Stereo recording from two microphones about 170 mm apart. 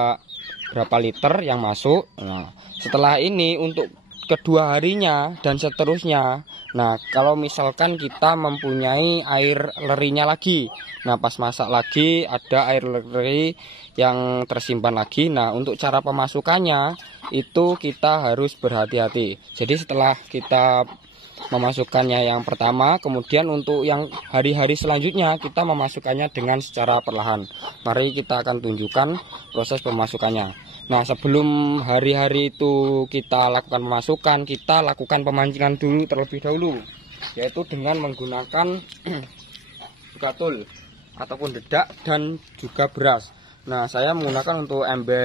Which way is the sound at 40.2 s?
25° right (ahead or behind).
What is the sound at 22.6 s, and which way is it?
Speech, 35° right (ahead or behind).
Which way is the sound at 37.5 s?
40° right (ahead or behind).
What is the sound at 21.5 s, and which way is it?
Speech, 30° right (ahead or behind).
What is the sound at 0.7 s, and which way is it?
Speech, 40° right (ahead or behind).